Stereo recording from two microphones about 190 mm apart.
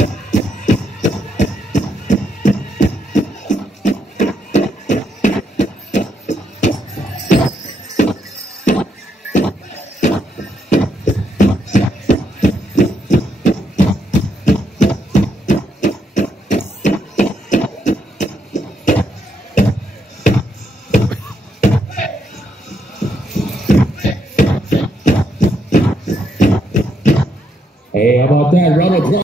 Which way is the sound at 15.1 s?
40° left (ahead or behind).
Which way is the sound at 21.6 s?
45° left (ahead or behind).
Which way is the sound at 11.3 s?
40° left (ahead or behind).